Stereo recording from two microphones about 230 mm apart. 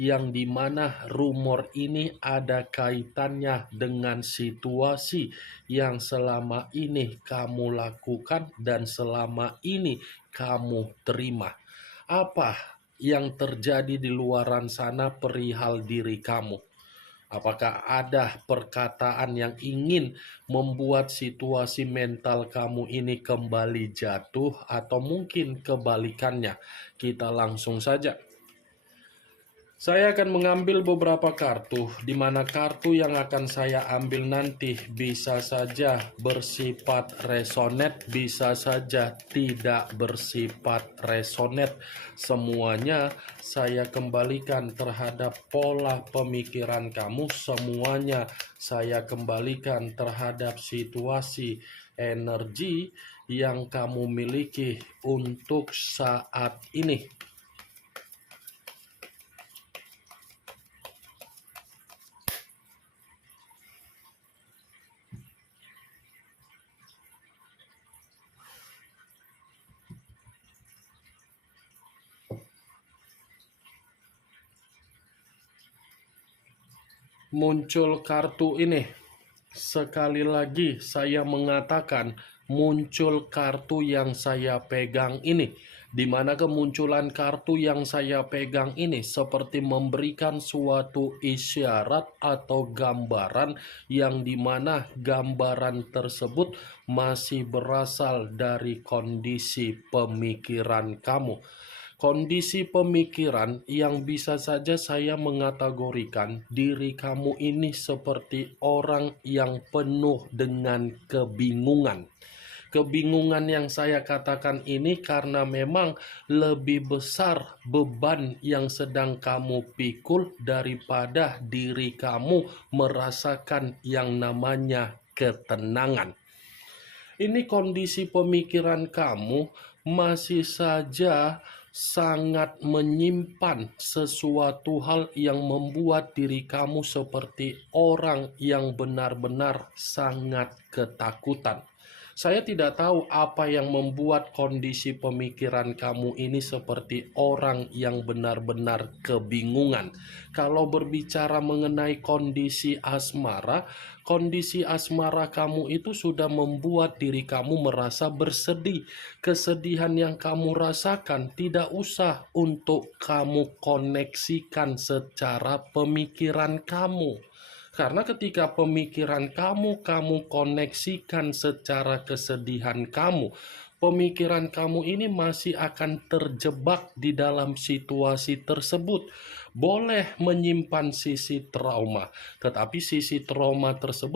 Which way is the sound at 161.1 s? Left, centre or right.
Left.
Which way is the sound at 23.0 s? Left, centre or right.
Left.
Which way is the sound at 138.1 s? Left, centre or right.
Left.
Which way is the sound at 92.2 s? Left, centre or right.
Left.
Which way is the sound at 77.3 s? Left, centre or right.
Left.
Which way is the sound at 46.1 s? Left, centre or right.
Left.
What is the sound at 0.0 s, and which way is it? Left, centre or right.
Speech, left.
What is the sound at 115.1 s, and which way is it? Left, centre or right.
Speech, left.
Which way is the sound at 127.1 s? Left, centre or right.
Left.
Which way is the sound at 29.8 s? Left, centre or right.
Left.